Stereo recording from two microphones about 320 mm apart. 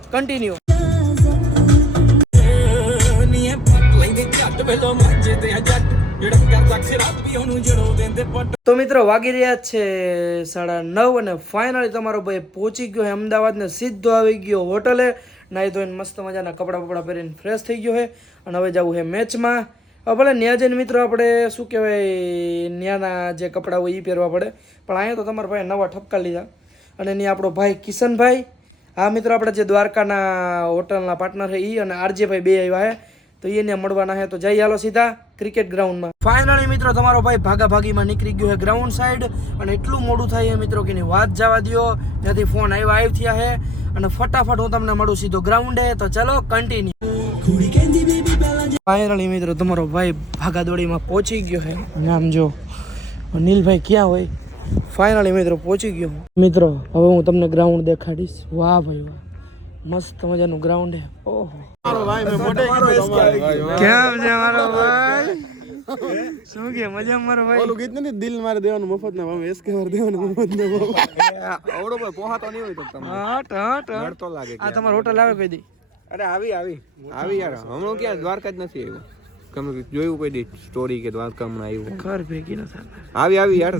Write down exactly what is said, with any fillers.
Continue. તો મિત્રો વાગી રહ્યા છે સાડા નવ અને ફાઇનલી તમારો ભાઈ પહોંચી ગયો છે અમદાવાદ ને સીધો આવી ગયો હોટલે, નાહી ધોઈને મસ્ત મજાના કપડાં બપડા પહેરીને ફ્રેશ થઈ ગયો છે અને હવે જવું છે મેચમાં. હવે ભલે ત્યાં જઈને મિત્રો આપણે શું કહેવાય ત્યાંના જે કપડાં હોય એ પહેરવા પડે, પણ અહીંયા તો તમારા ભાઈ નવા ઠપકા લીધા. અને ત્યાં આપણો ભાઈ કિશનભાઈ, હા મિત્રો આપણે જે દ્વારકાના હોટલના પાર્ટનર છે એ અને આરજેભાઈ બે આવ્યા છે, તો એને મળવાના છે. તો જઈ હાલો સીધા ક્રિકેટ ગ્રાઉન્ડમાં. ફાઇનલી મિત્રો તમારો ભાઈ ભાગા ભાગીમાં નીકળી ગયો છે ગ્રાઉન્ડ સાઈડ, અને એટલું મોડું થાય મિત્રો કે વાત જવા દો, ત્યાંથી ફોન આવ્યા આવી થયા છે અને ફટાફટ હું તમને મળું સીધો ગ્રાઉન્ડે. તો ચલો કન્ટિન્યુ. ફાઇનલી મિત્રો તમારો ભાઈ ભાગા દોડીમાં પહોંચી ગયો છે. નામ જો નીલભાઈ ક્યાં હોય. ફાઇનલી મિત્રો પહોંચી ગયો મિત્રો. હવે હું તમને ગ્રાઉન્ડ દેખાડીશ. વાહ ભાઈ વાહ, મસ્ત મજાનું ગ્રાઉન્ડ છે. ઓહો કેમ છે મારો ભાઈ? શું કે મજા મારો ભાઈ? ઓલું ગીત નથી દિલ મારે દેવાનું મફત ના ભાવ, એસકે મારે દેવાનું મફત ના ભાવ. આવડો ભાઈ પોહાતો નહીં હોય તો તમને હટ હટ હટ લાગે. આ તમાર હોટલ આવે કોઈ દી? અરે આવી આવી આવી યાર, હમણાં ક્યાં દ્વારકા જ નથી આવ્યો. તમે જોયું કોઈ દી સ્ટોરી કે દ્વારકા માં આવ્યું? ઘર ભેગી ન થાય. આવી આવી યાર.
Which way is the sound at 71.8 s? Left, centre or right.
Centre.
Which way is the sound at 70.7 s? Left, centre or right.
Right.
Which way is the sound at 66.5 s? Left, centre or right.
Centre.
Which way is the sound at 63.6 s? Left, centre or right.
Centre.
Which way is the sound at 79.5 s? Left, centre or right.
Centre.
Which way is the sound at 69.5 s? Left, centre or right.
Centre.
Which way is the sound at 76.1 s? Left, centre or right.
Left.